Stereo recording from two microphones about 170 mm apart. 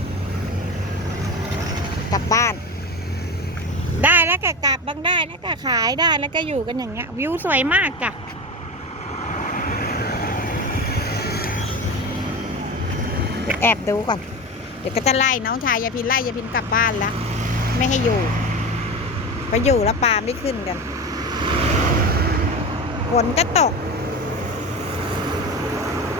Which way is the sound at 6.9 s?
15° right (ahead or behind).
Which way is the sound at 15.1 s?
45° left (ahead or behind).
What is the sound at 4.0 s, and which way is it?
Speech, 10° right (ahead or behind).